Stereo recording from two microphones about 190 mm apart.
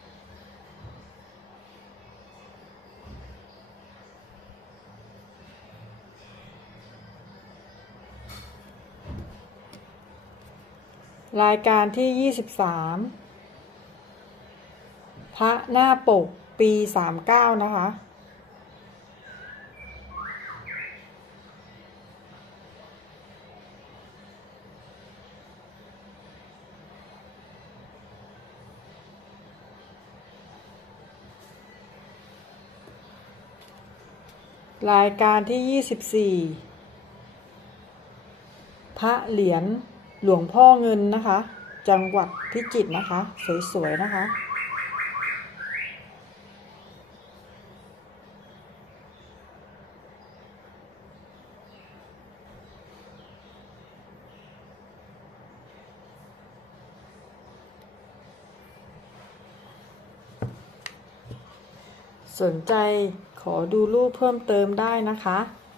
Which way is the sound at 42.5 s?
10° left (ahead or behind).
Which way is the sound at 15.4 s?
25° right (ahead or behind).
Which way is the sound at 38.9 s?
20° right (ahead or behind).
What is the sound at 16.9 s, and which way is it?
A child's voice, 25° right (ahead or behind).